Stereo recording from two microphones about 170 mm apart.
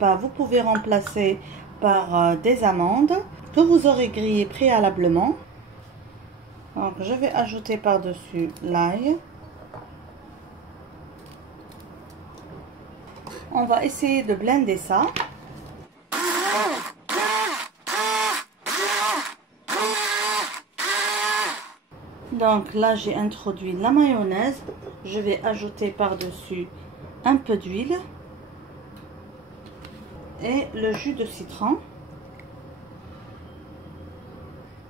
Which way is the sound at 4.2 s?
10° left (ahead or behind).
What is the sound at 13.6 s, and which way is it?
A woman's voice, 55° right (ahead or behind).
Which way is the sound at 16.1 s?
5° right (ahead or behind).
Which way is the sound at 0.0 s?
40° right (ahead or behind).